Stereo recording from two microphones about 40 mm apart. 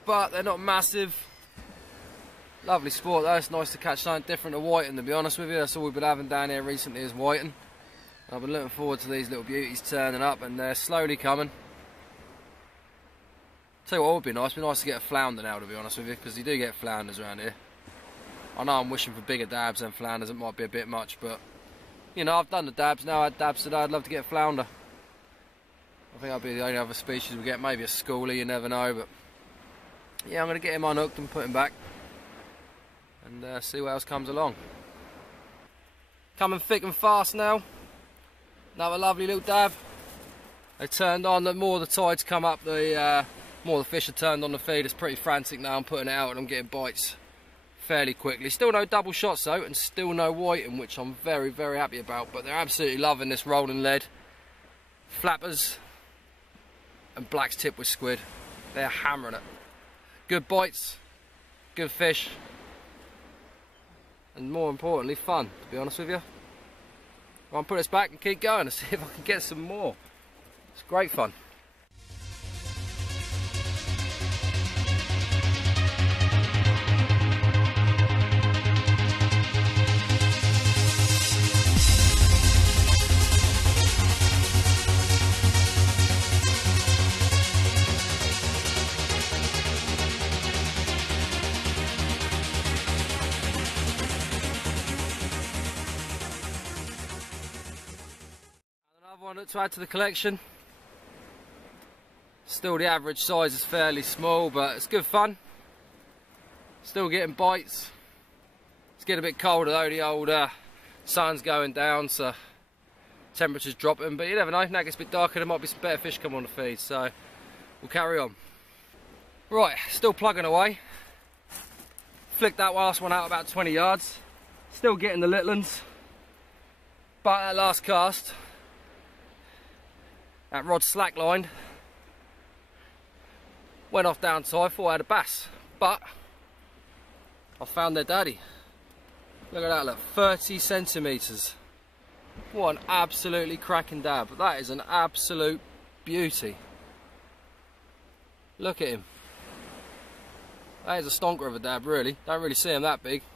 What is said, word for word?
but they're not massive. Lovely sport though, it's nice to catch something different to whiting, to be honest with you. That's all we've been having down here recently is whiting. I've been looking forward to these little beauties turning up, and they're slowly coming. Tell you what would be nice, it'd be nice to get a flounder now, to be honest with you, because you do get flounders around here. I know I'm wishing for bigger dabs than flounders, it might be a bit much, but you know, I've done the dabs now, I had dabs today, I'd love to get a flounder. I think that'll be the only other species we get, maybe a schoolie, you never know, but yeah, I'm going to get him unhooked and put him back and uh, see what else comes along. Coming thick and fast now, another lovely little dab. They turned on, the more the tides come up, the uh, more the fish are turned on the feed. It's pretty frantic now, I'm putting it out and I'm getting bites fairly quickly. Still no double shots though, and still no whiting, which I'm very, very happy about, but they're absolutely loving this rolling lead. Flappers and blacks tip with squid, they're hammering it. Good bites, good fish, and more importantly fun, to be honest with you. Well, I'll put this back and keep going to see if I can get some more. It's great fun. One to add to the collection. Still the average size is fairly small, but it's good fun. Still getting bites. It's getting a bit colder though, the old uh, sun's going down, so temperature's dropping, but you never know, now it gets a bit darker, there might be some better fish coming on the feed, so we'll carry on. Right, still plugging away. Flicked that last one out about twenty yards. Still getting the little ones, but that last cast, that rod slacklined, went off down to I thought I had a bass, but I found their daddy. Look at that, look, thirty centimetres. What an absolutely cracking dab. That is an absolute beauty. Look at him. That is a stonker of a dab, really. Don't really see him that big.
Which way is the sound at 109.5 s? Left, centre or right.
Centre.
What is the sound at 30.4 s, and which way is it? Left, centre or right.
Speech, centre.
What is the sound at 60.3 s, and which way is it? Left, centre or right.
A man's voice, centre.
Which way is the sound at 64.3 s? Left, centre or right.
Centre.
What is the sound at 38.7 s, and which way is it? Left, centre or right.
Speech, centre.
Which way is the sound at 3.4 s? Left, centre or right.
Centre.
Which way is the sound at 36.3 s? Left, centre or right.
Centre.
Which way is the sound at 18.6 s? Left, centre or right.
Centre.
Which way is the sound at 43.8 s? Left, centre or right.
Centre.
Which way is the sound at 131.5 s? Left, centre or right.
Centre.